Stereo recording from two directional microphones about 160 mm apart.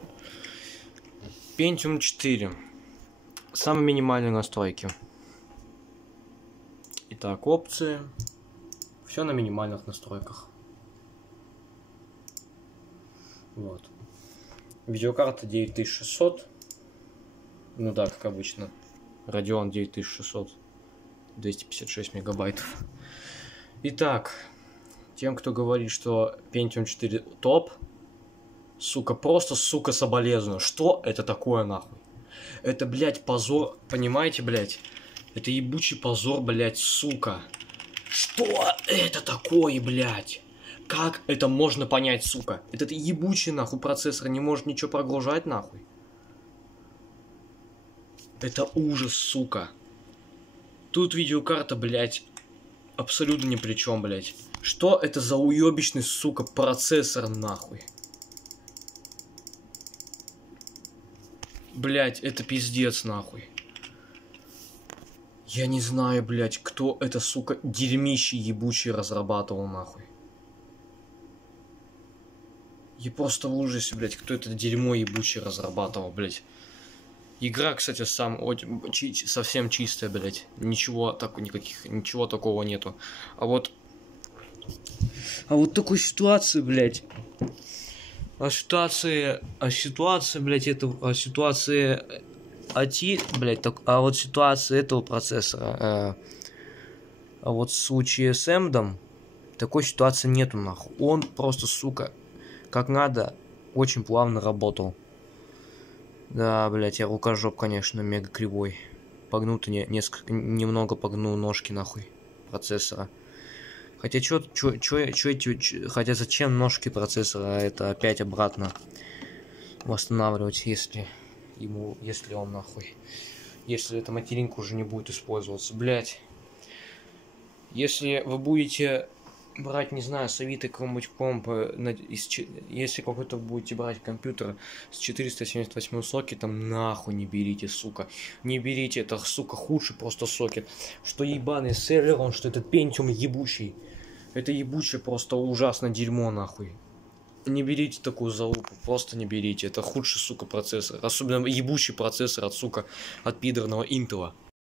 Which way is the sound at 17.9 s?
10° right (ahead or behind).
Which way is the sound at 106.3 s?
15° left (ahead or behind).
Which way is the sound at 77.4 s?
10° left (ahead or behind).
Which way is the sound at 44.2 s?
Centre (ahead or behind).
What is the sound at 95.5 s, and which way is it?
Speech, 30° left (ahead or behind).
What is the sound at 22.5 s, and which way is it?
Speech, 15° left (ahead or behind).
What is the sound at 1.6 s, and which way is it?
Speech, 5° right (ahead or behind).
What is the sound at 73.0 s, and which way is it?
Speech, 5° right (ahead or behind).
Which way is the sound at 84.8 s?
30° left (ahead or behind).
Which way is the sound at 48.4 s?
10° left (ahead or behind).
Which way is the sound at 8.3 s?
70° right (ahead or behind).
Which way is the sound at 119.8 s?
20° left (ahead or behind).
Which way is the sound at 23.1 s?
5° right (ahead or behind).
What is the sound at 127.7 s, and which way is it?
Speech, 5° left (ahead or behind).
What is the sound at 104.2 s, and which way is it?
Speech, 40° left (ahead or behind).